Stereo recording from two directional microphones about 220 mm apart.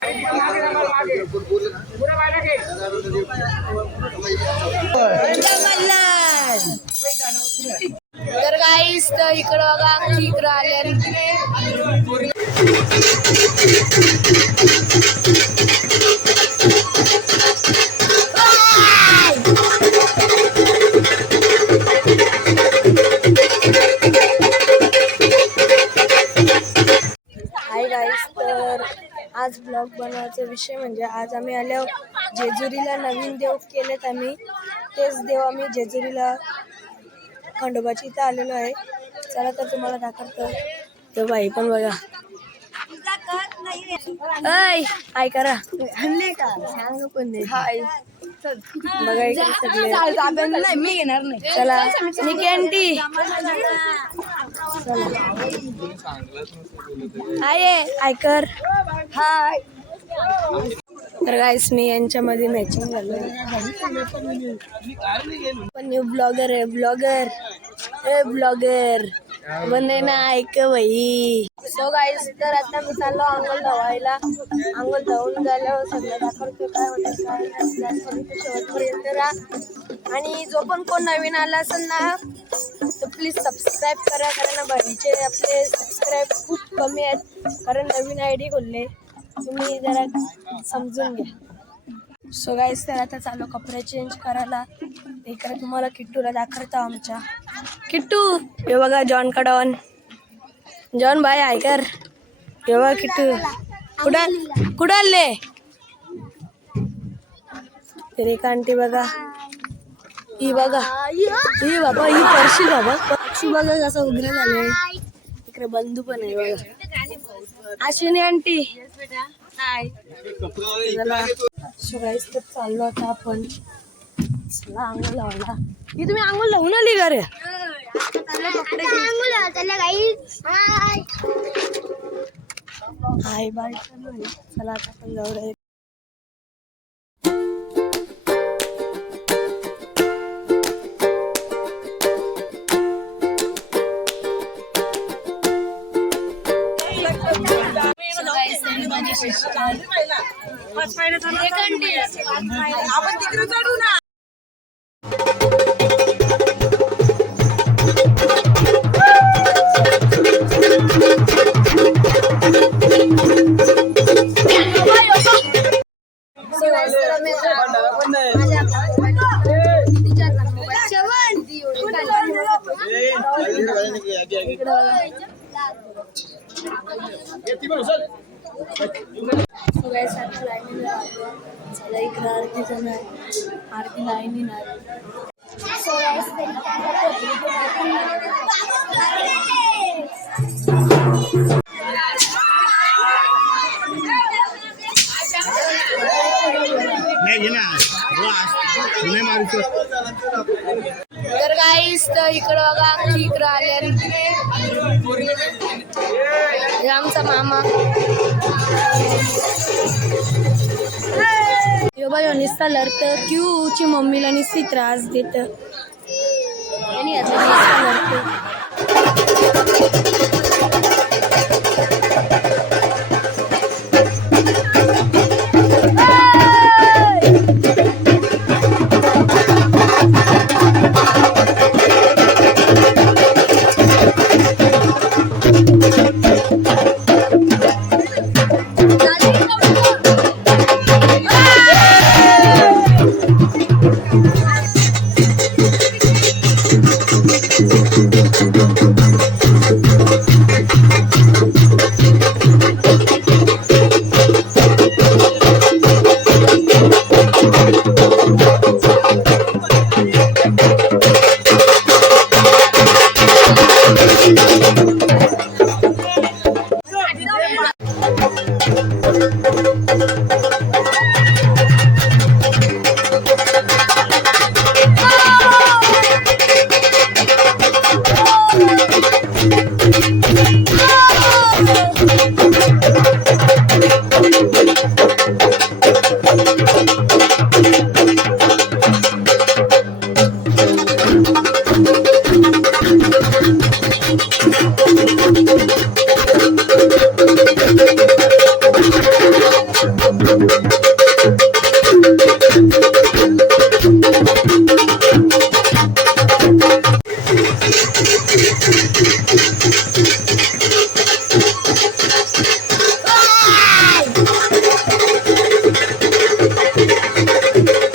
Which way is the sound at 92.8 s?
5° left (ahead or behind).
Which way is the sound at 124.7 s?
15° left (ahead or behind).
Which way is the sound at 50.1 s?
10° left (ahead or behind).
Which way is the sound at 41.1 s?
5° right (ahead or behind).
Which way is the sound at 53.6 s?
55° right (ahead or behind).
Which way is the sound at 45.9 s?
55° right (ahead or behind).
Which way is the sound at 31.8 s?
20° right (ahead or behind).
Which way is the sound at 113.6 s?
10° right (ahead or behind).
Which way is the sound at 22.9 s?
50° left (ahead or behind).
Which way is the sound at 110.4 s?
5° left (ahead or behind).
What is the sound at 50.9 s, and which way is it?
Speech, 35° left (ahead or behind).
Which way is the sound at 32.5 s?
Centre (ahead or behind).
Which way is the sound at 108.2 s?
15° right (ahead or behind).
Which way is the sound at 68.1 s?
20° right (ahead or behind).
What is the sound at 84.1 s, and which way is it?
Speech, 5° left (ahead or behind).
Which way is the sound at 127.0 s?
10° right (ahead or behind).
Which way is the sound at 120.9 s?
10° left (ahead or behind).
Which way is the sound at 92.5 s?
25° left (ahead or behind).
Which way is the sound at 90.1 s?
40° right (ahead or behind).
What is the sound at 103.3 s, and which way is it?
A woman's voice, 10° left (ahead or behind).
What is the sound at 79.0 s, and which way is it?
Speech, centre (ahead or behind).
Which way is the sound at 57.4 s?
20° right (ahead or behind).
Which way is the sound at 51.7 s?
20° right (ahead or behind).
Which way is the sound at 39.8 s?
Centre (ahead or behind).